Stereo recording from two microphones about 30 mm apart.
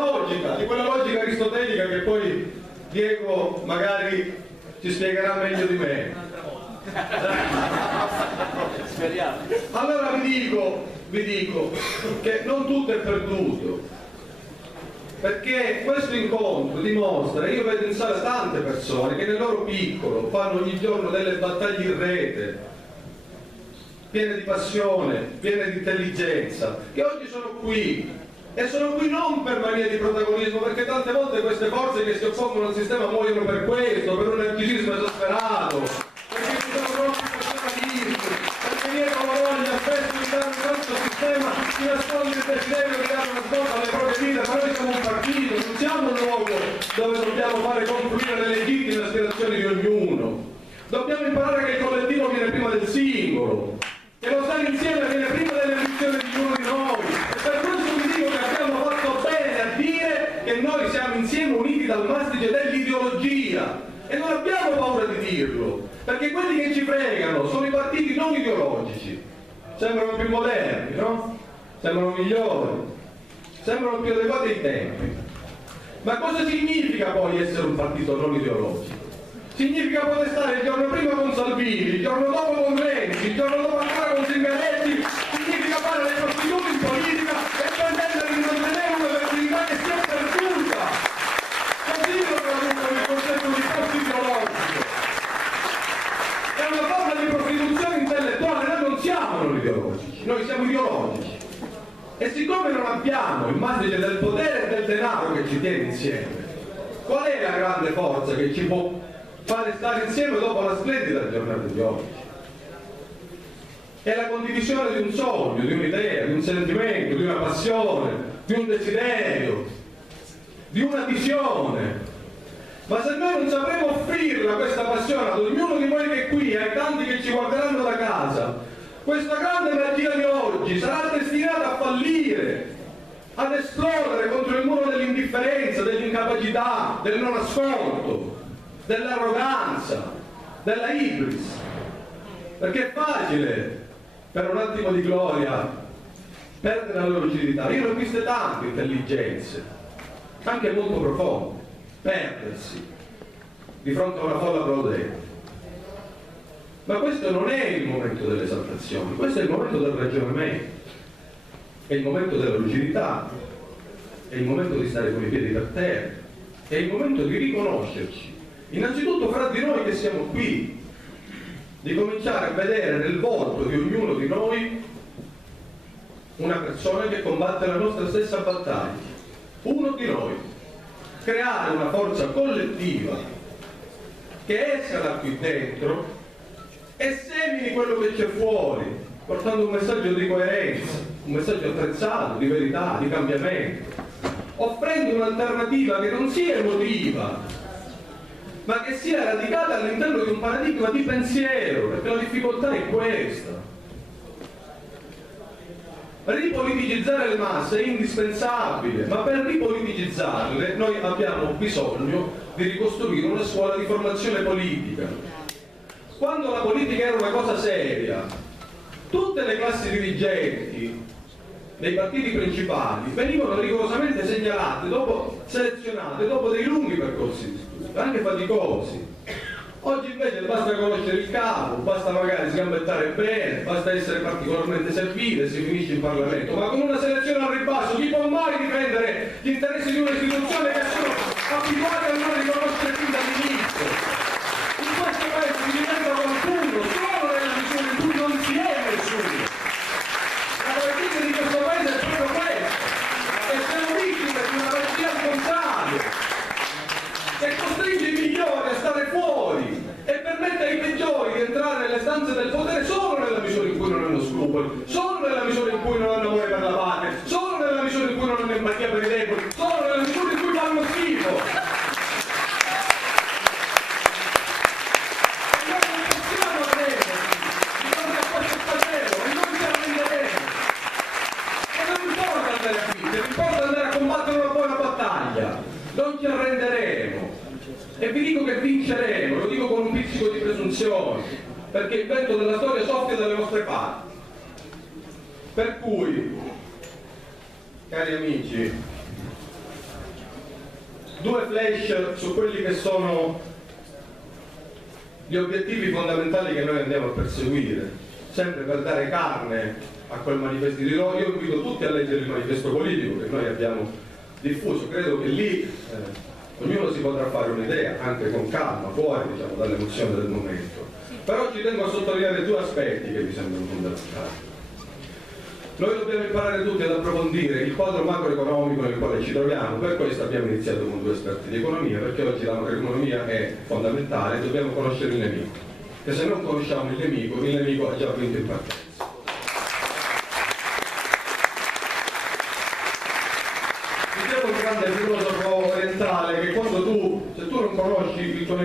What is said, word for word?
logica, di quella logica aristotelica che poi Diego magari ci spiegherà meglio di me. Allora vi dico, vi dico che non tutto è perduto, perché questo incontro dimostra, io vedo in sala tante persone che nel loro piccolo fanno ogni giorno delle battaglie in rete, piene di passione, piene di intelligenza, che oggi sono qui, e sono qui non per mania di protagonismo, perché tante volte queste forze che si oppongono al sistema muoiono per questo, per un narcisismo esasperato, perché ci sono troppi personalismi, perché dietro la voglia spesso di dare un grosso sistema si nasconde il desiderio di dare una svolta alle proprie vite. Ma noi siamo un partito, non siamo un luogo dove dobbiamo fare confluire le legittime aspirazioni di ognuno. Dobbiamo imparare che il collettivo viene prima del singolo, che lo stare insieme viene prima delle ambizioni di ognuno di noi, e per questo vi dico che abbiamo fatto bene a dire che noi siamo insieme uniti dal mastice dell'ideologia, e non abbiamo paura di dirlo, perché quelli che ci fregano sono i partiti non ideologici. Sembrano più moderni, no? Sembrano migliori, sembrano più adeguati ai tempi. Ma cosa significa poi essere un partito non ideologico? Significa poter stare il giorno prima con Salvini, il giorno dopo con Renzi, il giorno dopo ancora con Zingaretti, significa fare le prostitute in politica e pretendere di non tenere una fertilità che sia perduta. Così lo traduco nel concetto di posto ideologico. È una forma di prostituzione intellettuale, noi non siamo non ideologici, noi siamo ideologici. E siccome non abbiamo il mastice del potere e del denaro che ci tiene insieme, qual è la grande forza che ci può fare stare insieme dopo la splendida giornata di oggi? È la condivisione di un sogno, di un'idea, di un sentimento, di una passione, di un desiderio, di una visione. Ma se noi non sapremo offrirla questa passione ad ognuno di voi che è qui, ai tanti che ci guarderanno da casa, questa grande magia di oggi sarà destinata a fallire, ad esplodere contro il muro dell'indifferenza, dell'incapacità, del non ascolto, dell'arroganza, della ibris. Perché è facile per un attimo di gloria perdere la loro lucidità. Io ne ho viste tante intelligenze, anche molto profonde, perdersi di fronte a una folla applaudente. Ma questo non è il momento dell'esaltazione, questo è il momento del ragionamento, è il momento della lucidità, è il momento di stare con i piedi per terra, è il momento di riconoscerci innanzitutto fra di noi che siamo qui, di cominciare a vedere nel volto di ognuno di noi una persona che combatte la nostra stessa battaglia, uno di noi, creare una forza collettiva che esca da qui dentro e semini quello che c'è fuori, portando un messaggio di coerenza, un messaggio attrezzato, di verità, di cambiamento, offrendo un'alternativa che non sia emotiva, ma che sia radicata all'interno di un paradigma di pensiero, perché la difficoltà è questa. Ripoliticizzare le masse è indispensabile, ma per ripoliticizzarle noi abbiamo bisogno di ricostruire una scuola di formazione politica. Quando la politica era una cosa seria, tutte le classi dirigenti dei partiti principali venivano rigorosamente segnalate, dopo, selezionate dopo dei lunghi percorsi di studio, anche faticosi. Oggi invece basta conoscere il capo, basta magari sgambettare bene, basta essere particolarmente servili e si finisce in Parlamento, ma con una selezione al ribasso chi può mai difendere gli interessi di un'istituzione che sono abituati a non riconoscere fin dall'inizio? In questo paese si diventa qualcuno solo nella misura in cui non si è nessuno. La politica di questo paese è proprio questa, e siamo vittime di una partita al contrario che costringe i migliori a stare fuori e permette ai peggiori di entrare nelle stanze del potere solo nella misura in cui non hanno scrupoli, solo nella misura in cui non hanno amore per la patria, solo nella misura in cui non hanno empatia per i deboli, solo nella misura in cui fanno schifo. E noi non possiamo prendere di fronte a questo spaghetto, e non ci arrenderemo. E non importa andare a vincere, importa andare a combattere una buona battaglia. Non ci arrenderemo. E vi dico che vinceremo, lo dico con un pizzico di presunzione, perché il vento della storia soffia dalle nostre parti. Per cui, cari amici, due flash su quelli che sono gli obiettivi fondamentali che noi andiamo a perseguire, sempre per dare carne a quel manifesto di Roma. Io invito tutti a leggere il manifesto politico che noi abbiamo diffuso, credo che lì eh, ognuno si potrà fare un'idea, anche con calma, fuori diciamo, dall'emozione del momento. Però ci tengo a sottolineare due aspetti che mi sembrano fondamentali. Noi dobbiamo imparare tutti ad approfondire il quadro macroeconomico nel quale ci troviamo, per questo abbiamo iniziato con due esperti di economia, perché oggi la macroeconomia è fondamentale, dobbiamo conoscere il nemico, che se non conosciamo il nemico, il nemico ha già vinto in partenza. Dicevo un grande filosofo orientale che quando tu, se tu non conosci il tuo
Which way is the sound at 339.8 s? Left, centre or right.
Centre.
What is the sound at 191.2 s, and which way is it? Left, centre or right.
A man's voice, centre.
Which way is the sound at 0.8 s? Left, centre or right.
Centre.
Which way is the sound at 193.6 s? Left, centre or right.
Centre.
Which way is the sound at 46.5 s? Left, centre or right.
Centre.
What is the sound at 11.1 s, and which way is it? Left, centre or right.
A man's voice, centre.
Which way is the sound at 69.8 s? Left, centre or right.
Centre.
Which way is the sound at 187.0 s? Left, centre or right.
Centre.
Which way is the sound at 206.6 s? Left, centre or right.
Centre.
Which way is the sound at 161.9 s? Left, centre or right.
Centre.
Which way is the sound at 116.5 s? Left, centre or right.
Centre.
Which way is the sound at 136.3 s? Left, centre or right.
Centre.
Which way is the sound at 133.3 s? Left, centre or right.
Centre.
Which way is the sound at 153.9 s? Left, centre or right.
Centre.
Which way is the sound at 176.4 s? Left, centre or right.
Centre.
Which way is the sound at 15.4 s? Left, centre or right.
Centre.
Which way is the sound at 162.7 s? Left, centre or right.
Centre.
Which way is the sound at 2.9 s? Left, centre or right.
Centre.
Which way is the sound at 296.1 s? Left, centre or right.
Centre.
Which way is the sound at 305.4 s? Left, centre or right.
Centre.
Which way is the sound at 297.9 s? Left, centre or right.
Centre.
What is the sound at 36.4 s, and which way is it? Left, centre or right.
Applause, centre.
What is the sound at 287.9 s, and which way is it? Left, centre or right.
A man's voice, centre.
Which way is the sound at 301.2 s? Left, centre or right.
Centre.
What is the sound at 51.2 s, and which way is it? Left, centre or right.
A man's voice, centre.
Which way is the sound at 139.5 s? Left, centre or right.
Centre.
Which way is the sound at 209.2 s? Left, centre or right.
Centre.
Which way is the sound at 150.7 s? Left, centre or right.
Centre.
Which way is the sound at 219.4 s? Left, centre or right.
Centre.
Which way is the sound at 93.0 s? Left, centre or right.
Centre.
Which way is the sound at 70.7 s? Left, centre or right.
Centre.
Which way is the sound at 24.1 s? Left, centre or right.
Centre.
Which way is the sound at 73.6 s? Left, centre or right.
Centre.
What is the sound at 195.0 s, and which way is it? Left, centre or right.
A man's voice, centre.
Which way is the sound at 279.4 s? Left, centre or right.
Centre.